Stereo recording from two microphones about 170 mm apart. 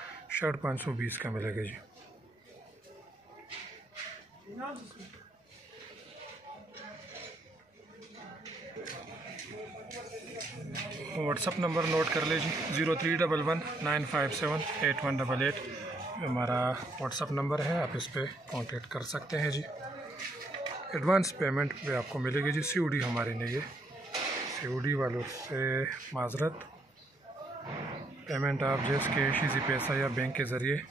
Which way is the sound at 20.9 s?
Centre (ahead or behind).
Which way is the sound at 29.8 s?
10° right (ahead or behind).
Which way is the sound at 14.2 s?
10° right (ahead or behind).